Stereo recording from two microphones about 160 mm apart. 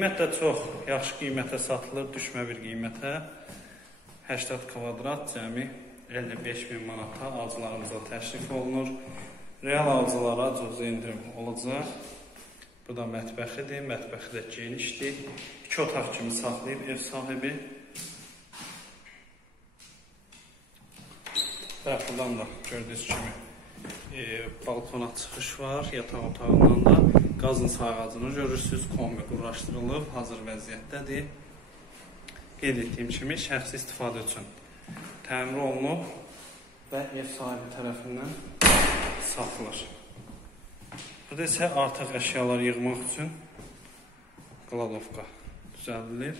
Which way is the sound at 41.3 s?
5° right (ahead or behind).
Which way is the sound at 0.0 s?
10° right (ahead or behind).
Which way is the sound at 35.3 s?
10° right (ahead or behind).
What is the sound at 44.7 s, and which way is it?
A man's voice, 5° right (ahead or behind).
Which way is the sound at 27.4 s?
5° right (ahead or behind).